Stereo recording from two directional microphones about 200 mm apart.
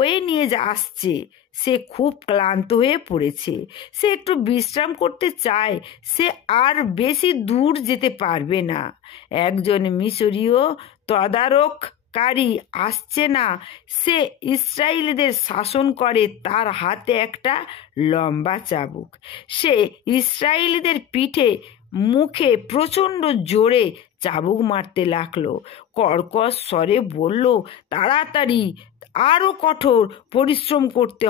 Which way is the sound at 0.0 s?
25° left (ahead or behind).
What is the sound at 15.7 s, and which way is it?
Speech, 30° left (ahead or behind).